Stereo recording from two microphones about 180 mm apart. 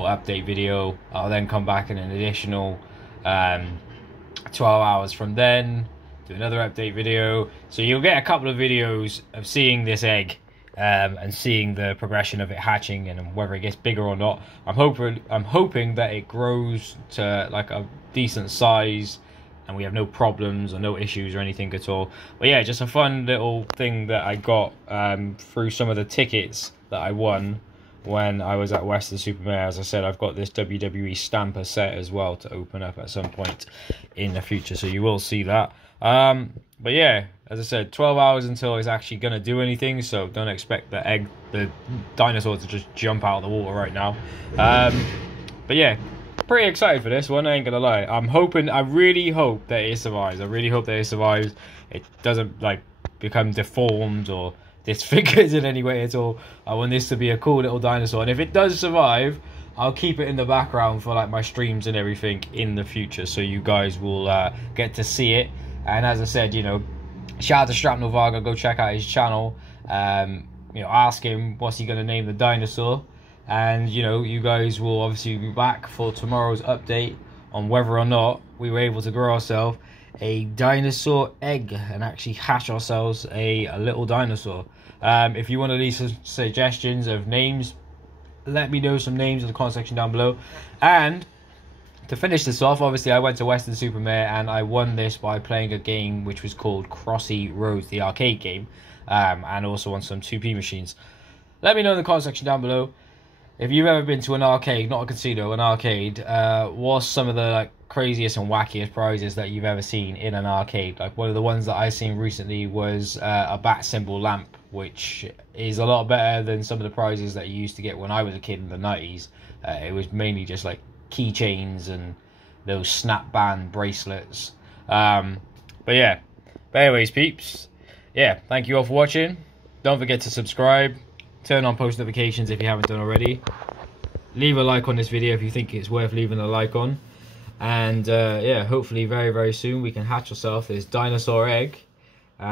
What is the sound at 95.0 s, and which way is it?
Speech, 10° right (ahead or behind).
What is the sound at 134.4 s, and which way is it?
Speech, centre (ahead or behind).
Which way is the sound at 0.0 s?
5° right (ahead or behind).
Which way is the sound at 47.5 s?
Centre (ahead or behind).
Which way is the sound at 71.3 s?
10° right (ahead or behind).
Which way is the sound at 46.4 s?
5° right (ahead or behind).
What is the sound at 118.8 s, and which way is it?
Speech, 10° right (ahead or behind).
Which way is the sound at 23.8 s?
Centre (ahead or behind).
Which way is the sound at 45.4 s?
Centre (ahead or behind).